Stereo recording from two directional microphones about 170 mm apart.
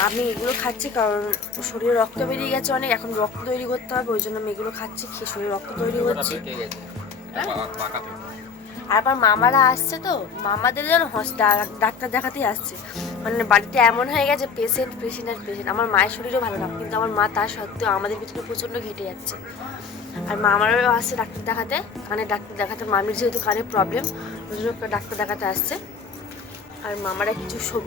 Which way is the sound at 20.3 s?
5° left (ahead or behind).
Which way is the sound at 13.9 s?
5° left (ahead or behind).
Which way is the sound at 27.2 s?
5° left (ahead or behind).